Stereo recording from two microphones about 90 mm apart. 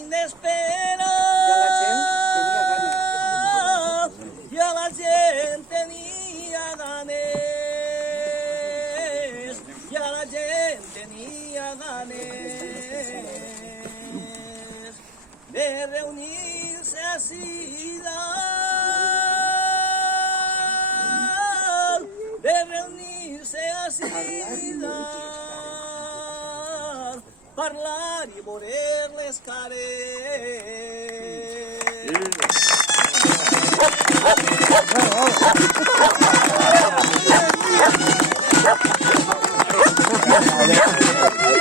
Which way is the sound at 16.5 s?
25° left (ahead or behind).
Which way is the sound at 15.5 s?
30° left (ahead or behind).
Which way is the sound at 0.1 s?
10° left (ahead or behind).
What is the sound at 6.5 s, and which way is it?
Music, 15° left (ahead or behind).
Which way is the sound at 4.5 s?
15° left (ahead or behind).